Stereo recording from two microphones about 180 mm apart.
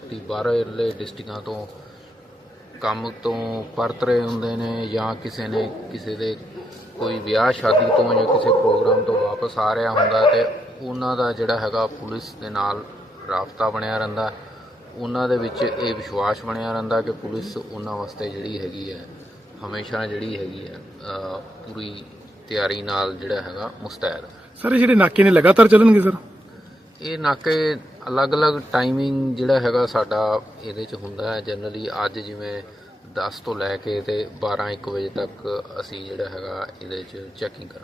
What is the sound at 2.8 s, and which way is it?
Speech, 5° right (ahead or behind).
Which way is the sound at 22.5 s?
Centre (ahead or behind).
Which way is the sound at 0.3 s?
Centre (ahead or behind).